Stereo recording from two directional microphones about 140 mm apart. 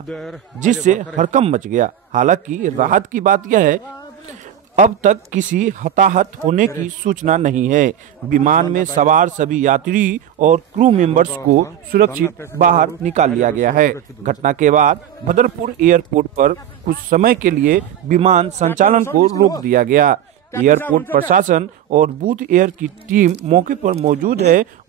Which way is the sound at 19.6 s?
85° right.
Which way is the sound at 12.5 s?
70° right (ahead or behind).